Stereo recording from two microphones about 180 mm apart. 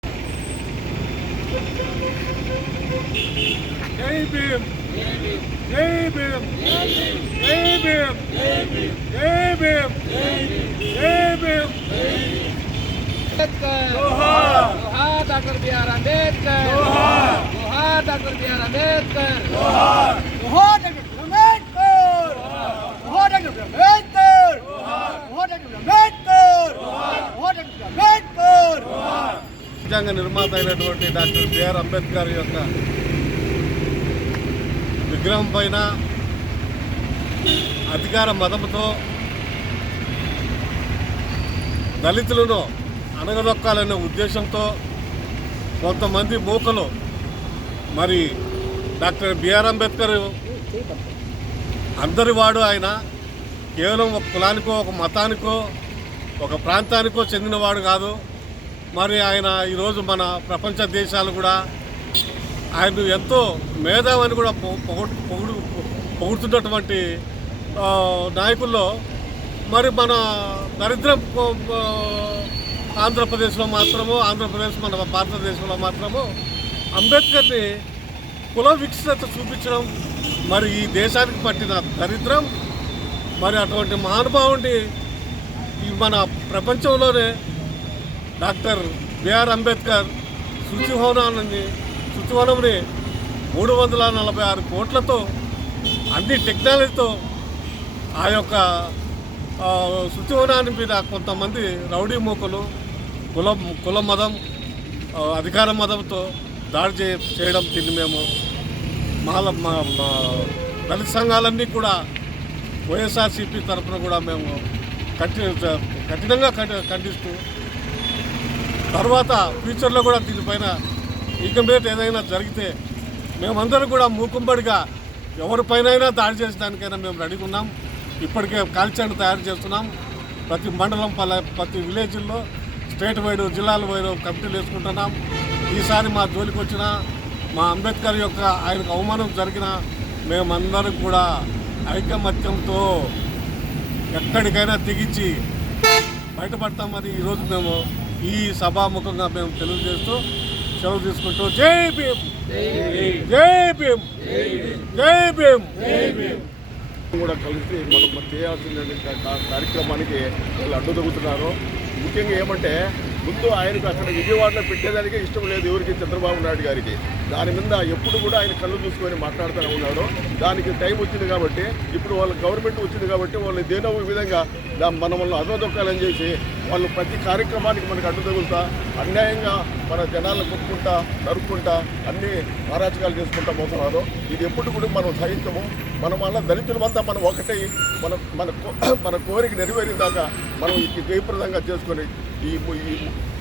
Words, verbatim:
జై భీమ్ జై భీమ్ జై భీమ్ జై భీమ్ జై భీమ్ जोहार जोहार डॉक्टर बी आर अम्बेडकर जोहार जोहार डॉक्टर बी आर अम्बेडकर जोहार जोहार डॉक्टर अम्बेडकर जोहार डॉक्टर अम्बेडकर जोहार डॉक्टर अम्बेडकर जोहार डॉक्टर अम्बेडकर రాజ్యాంగ నిర్మాత అయినటువంటి డాక్టర్ బిఆర్ అంబేద్కర్ యొక్క విగ్రహం పైన అధికార మదంతో దళితులను అణగదొక్కాలనే ఉద్దేశంతో కొంతమంది మూకలు మరి డాక్టర్ బిఆర్ అంబేద్కర్ అందరి వాడు ఆయన కేవలం ఒక కులానికో ఒక మతానికో ఒక ప్రాంతానికో చెందినవాడు కాదు. మరి ఆయన ఈరోజు మన ప్రపంచ దేశాలు కూడా ఆయన ఎంతో మేధావని కూడా పొగుడు పొగుడు పొగుడుతున్నటువంటి నాయకుల్లో మరి మన దరిద్రం ఆంధ్రప్రదేశ్లో మాత్రము ఆంధ్రప్రదేశ్ మన భారతదేశంలో మాత్రము అంబేద్కర్ని కుల విక్షత చూపించడం మరి ఈ దేశానికి పట్టిన దరిద్రం. మరి అటువంటి మహానుభావుడిని ఈ మన ప్రపంచంలోనే డాక్టర్ బిఆర్ అంబేద్కర్ శృతివనాన్ని శృతివనంని మూడు వందల నలభై ఆరు కోట్లతో అన్ని టెక్నాలజీతో ఆ యొక్క శృతివనాన్ని మీద కొంతమంది రౌడీ మూకలు కుల కుల మతం అధికార మతంతో దాడి చే చేయడం దీన్ని మేము మా దళిత సంఘాలన్నీ కూడా వైఎస్ఆర్సీపీ తరఫున కూడా మేము కఠి కఠినంగా ఖండిస్తూ తర్వాత ఫ్యూచర్లో కూడా దీనిపైన ఇక మీద ఏదైనా జరిగితే మేమందరం కూడా మూకుంబడిగా ఎవరిపైనైనా దాడి చేసడానికైనా మేము రెడీగా ఉన్నాం. ఇప్పటికే కాల్చండి తయారు చేస్తున్నాం. ప్రతి మండలం పల్లె ప్రతి విలేజ్ల్లో స్టేట్ వైడ్ జిల్లాల వైడ్ కమిటీలు వేసుకుంటున్నాం. ఈసారి మా జోలికి వచ్చిన మా అంబేద్కర్ యొక్క ఆయనకు అవమానం జరిగిన మేమందరం కూడా ఐకమత్యంతో ఎక్కడికైనా తెగించి బయటపడతామని ఈరోజు మేము ఈ సభాముఖంగా మేము తెలియజేస్తూ సెలవు తీసుకుంటూ జై భీమ్ జై భీమ్ జై భీమ్ కూడా కలిసి మనం చేయాల్సిన కార్యక్రమానికి వాళ్ళు అడ్డుదొగుతున్నారు. ముఖ్యంగా ఏమంటే ముందు ఆయనకు అక్కడ విజయవాడలో పెట్టేదానికి ఇష్టం లేదు ఎవరికి, చంద్రబాబు నాయుడు గారికి. దాని మీద ఎప్పుడు కూడా ఆయన కళ్ళు చూసుకొని మాట్లాడుతూనే ఉన్నాడు. దానికి టైం వచ్చింది కాబట్టి ఇప్పుడు వాళ్ళ గవర్నమెంట్ వచ్చింది కాబట్టి వాళ్ళు దేనో విధంగా మన వల్ల అదోదొక్కాలని చేసి వాళ్ళు ప్రతి కార్యక్రమానికి మనకు అడ్డు తగులుతా అన్యాయంగా మన జనాలను కొట్టుకుంటా నరుక్కుంటా అన్ని అరాచకాలు చేసుకుంటా పోతున్నారు. ఇది ఎప్పుడు కూడా మనం సహించము. మనం వల్ల దళితులమంతా మనం ఒకటే మన మన మన కోరిక నెరవేరిన దాకా మనం ఈ జయప్రదంగా చేసుకొని ఈ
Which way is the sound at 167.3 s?
Centre (ahead or behind).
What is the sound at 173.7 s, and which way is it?
Speech, 5° left (ahead or behind).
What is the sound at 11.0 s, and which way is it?
Vehicle, centre (ahead or behind).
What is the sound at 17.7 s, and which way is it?
Vehicle, 15° right (ahead or behind).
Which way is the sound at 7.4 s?
Centre (ahead or behind).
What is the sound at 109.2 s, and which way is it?
Speech, centre (ahead or behind).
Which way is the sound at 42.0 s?
Centre (ahead or behind).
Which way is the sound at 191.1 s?
Centre (ahead or behind).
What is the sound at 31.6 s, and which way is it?
Speech, centre (ahead or behind).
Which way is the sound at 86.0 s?
Centre (ahead or behind).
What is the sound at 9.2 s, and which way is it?
Speech, 5° left (ahead or behind).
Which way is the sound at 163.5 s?
Centre (ahead or behind).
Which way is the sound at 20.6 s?
15° left (ahead or behind).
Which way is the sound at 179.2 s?
Centre (ahead or behind).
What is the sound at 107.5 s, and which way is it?
Speech, 5° right (ahead or behind).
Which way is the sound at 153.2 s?
5° right (ahead or behind).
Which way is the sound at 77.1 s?
Centre (ahead or behind).